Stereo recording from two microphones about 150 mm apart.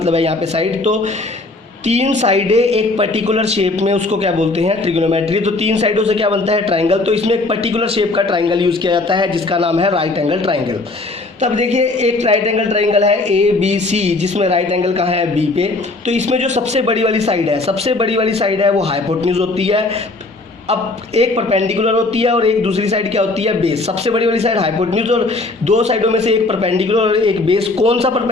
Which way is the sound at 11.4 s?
50° right (ahead or behind).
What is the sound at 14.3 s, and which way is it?
A man's voice, 45° right (ahead or behind).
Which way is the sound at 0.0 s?
45° right (ahead or behind).